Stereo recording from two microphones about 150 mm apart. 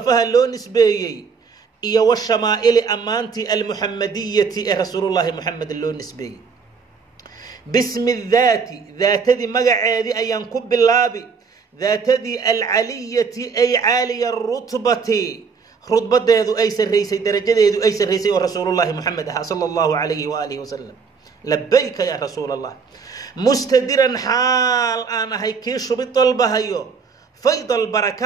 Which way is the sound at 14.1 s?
25° left (ahead or behind).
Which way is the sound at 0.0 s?
25° left (ahead or behind).